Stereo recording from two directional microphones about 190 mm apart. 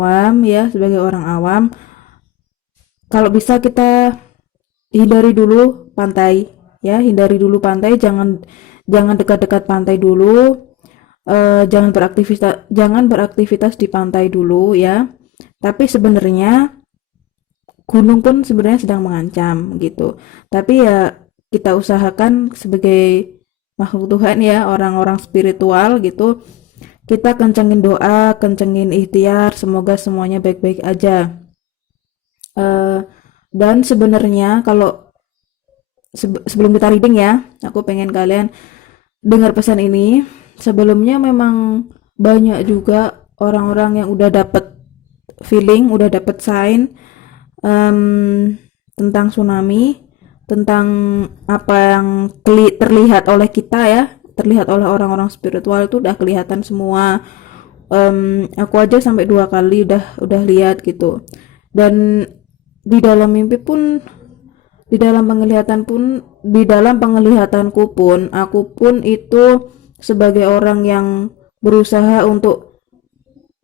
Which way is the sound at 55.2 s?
45° left (ahead or behind).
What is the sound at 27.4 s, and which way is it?
Speech, 45° left (ahead or behind).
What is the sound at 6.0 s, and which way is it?
Speech, 50° left (ahead or behind).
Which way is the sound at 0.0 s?
50° left (ahead or behind).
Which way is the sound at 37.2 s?
45° left (ahead or behind).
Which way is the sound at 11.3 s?
45° left (ahead or behind).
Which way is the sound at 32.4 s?
45° left (ahead or behind).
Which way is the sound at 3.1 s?
50° left (ahead or behind).